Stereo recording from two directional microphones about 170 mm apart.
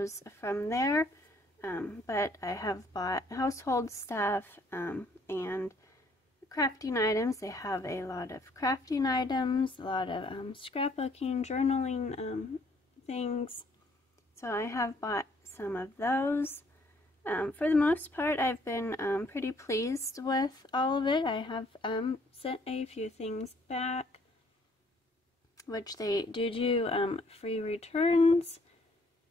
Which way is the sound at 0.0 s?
15° left (ahead or behind).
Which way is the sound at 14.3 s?
15° left (ahead or behind).